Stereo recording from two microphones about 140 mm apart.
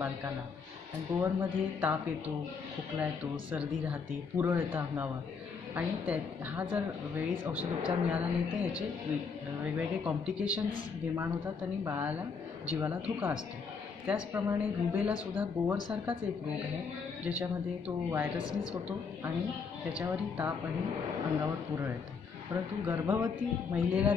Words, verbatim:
बालकांना. आणि गोवरमध्ये ताप येतो, खोकला येतो, सर्दी राहते, पुरळ येतं अंगावर आणि त्या हा जर वेळीच औषधोपचार मिळाला नाही तर ह्याचे वेगवेगळे कॉम्प्लिकेशन्स निर्माण होतात आणि बाळाला जीवाला धोका असतो. त्याचप्रमाणे रुबेलासुद्धा गोवरसारखाच एक रोग आहे ज्याच्यामध्ये तो व्हायरसनीच होतो आणि त्याच्यावरही ताप आणि अंगावर पुरळ येतं. परंतु गर्भवती महिलेला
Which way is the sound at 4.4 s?
15° right (ahead or behind).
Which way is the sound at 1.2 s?
15° right (ahead or behind).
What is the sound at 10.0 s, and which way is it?
Speech, 10° right (ahead or behind).